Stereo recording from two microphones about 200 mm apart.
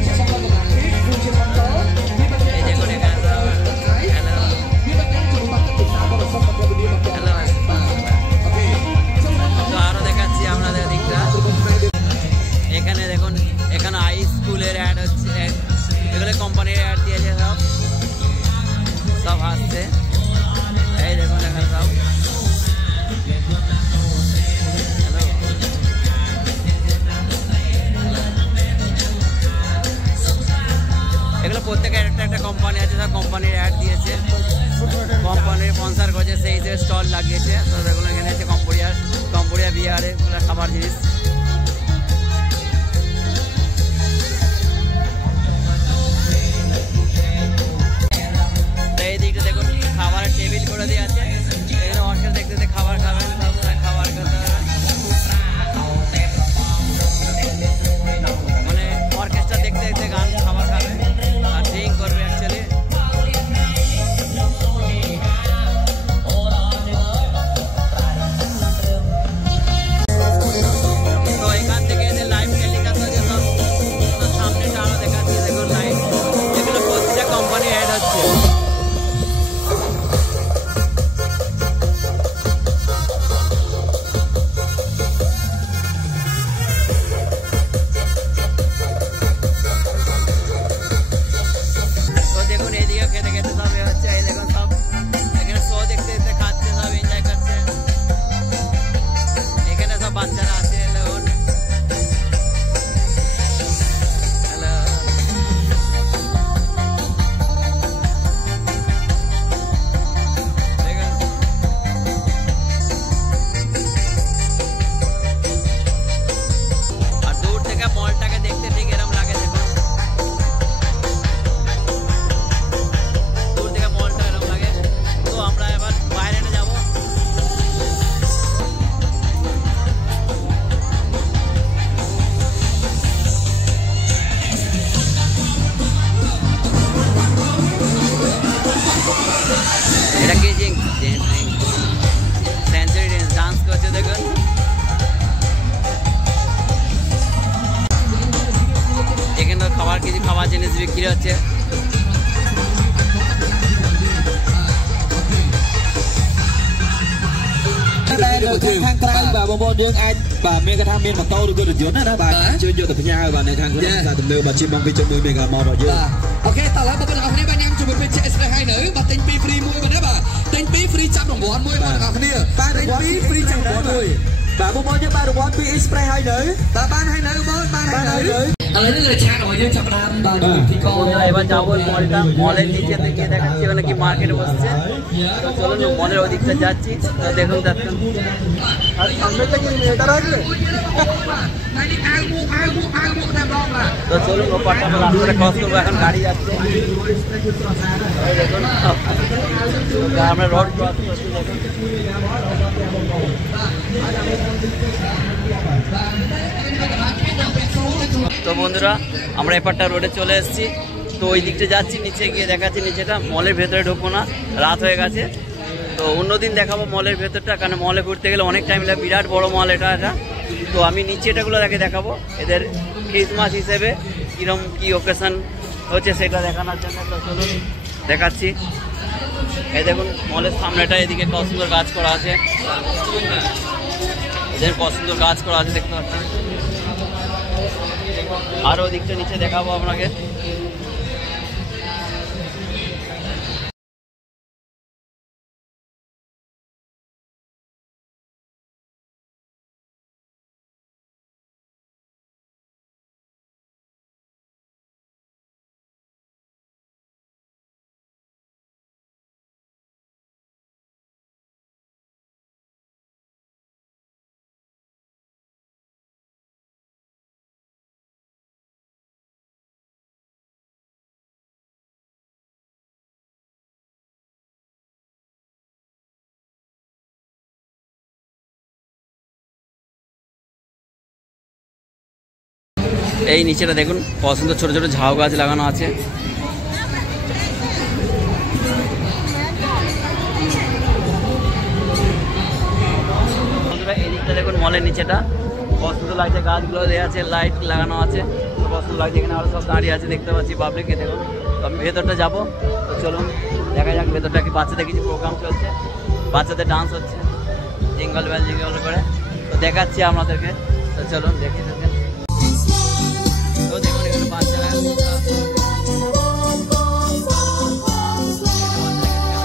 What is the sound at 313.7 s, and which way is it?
Music, centre (ahead or behind).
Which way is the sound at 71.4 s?
5° right (ahead or behind).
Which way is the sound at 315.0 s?
30° left (ahead or behind).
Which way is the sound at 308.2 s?
10° right (ahead or behind).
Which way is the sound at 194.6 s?
5° right (ahead or behind).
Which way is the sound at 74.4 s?
Centre (ahead or behind).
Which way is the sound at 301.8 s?
10° right (ahead or behind).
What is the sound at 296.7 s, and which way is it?
Speech, 5° right (ahead or behind).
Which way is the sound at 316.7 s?
20° left (ahead or behind).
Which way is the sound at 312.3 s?
55° left (ahead or behind).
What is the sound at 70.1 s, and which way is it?
Music, 20° left (ahead or behind).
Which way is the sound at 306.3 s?
5° right (ahead or behind).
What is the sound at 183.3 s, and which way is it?
Speech, 15° right (ahead or behind).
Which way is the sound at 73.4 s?
30° left (ahead or behind).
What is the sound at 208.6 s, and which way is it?
Speech, 15° right (ahead or behind).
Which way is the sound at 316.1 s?
50° left (ahead or behind).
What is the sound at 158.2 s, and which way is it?
Music, 15° right (ahead or behind).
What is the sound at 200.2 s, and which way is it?
Speech, 5° right (ahead or behind).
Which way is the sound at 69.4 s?
10° right (ahead or behind).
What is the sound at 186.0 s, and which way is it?
Speech, 15° right (ahead or behind).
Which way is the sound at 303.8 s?
5° right (ahead or behind).